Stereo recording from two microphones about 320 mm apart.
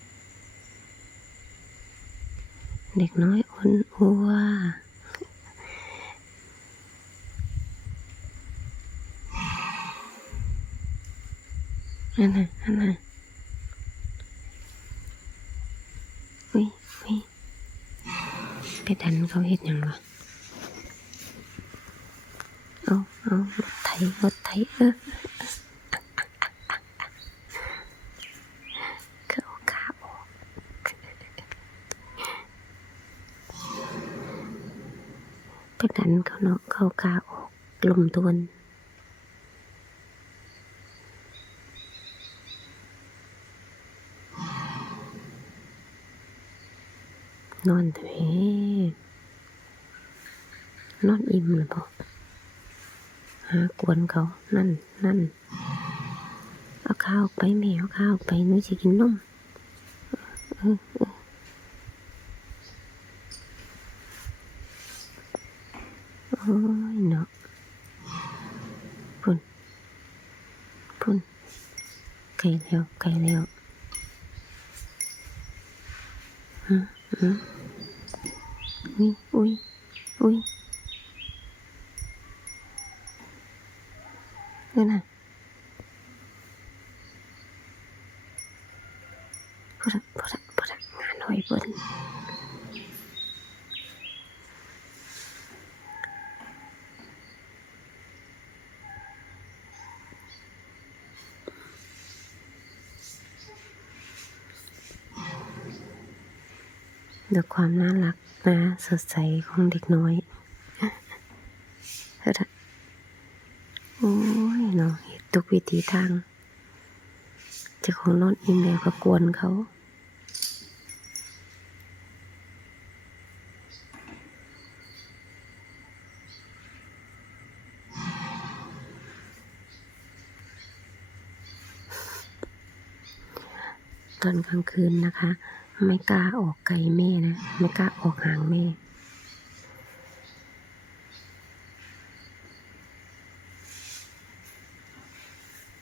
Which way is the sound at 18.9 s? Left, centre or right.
Centre.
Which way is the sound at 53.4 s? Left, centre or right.
Centre.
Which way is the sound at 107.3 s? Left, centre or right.
Centre.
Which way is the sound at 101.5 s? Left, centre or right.
Centre.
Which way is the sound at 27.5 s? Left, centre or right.
Centre.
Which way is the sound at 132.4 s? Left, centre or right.
Centre.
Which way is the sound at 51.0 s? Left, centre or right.
Centre.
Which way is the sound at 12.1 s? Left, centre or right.
Centre.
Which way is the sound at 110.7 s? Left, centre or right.
Centre.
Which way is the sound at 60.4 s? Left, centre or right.
Centre.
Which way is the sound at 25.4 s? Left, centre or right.
Centre.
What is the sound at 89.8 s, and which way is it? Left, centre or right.
Whispering, centre.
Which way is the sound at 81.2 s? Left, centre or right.
Right.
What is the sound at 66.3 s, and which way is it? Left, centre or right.
Speech, centre.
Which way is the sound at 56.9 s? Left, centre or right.
Centre.